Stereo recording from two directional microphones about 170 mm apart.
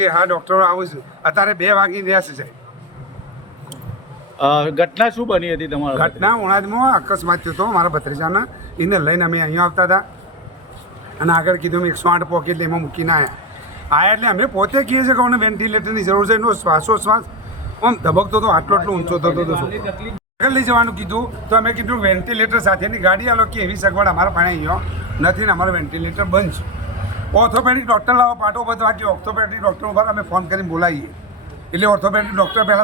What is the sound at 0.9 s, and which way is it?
A man's voice, 45° right (ahead or behind).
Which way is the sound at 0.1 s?
25° right (ahead or behind).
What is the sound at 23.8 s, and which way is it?
Speech, 25° right (ahead or behind).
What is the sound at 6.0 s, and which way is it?
A man's voice, 35° right (ahead or behind).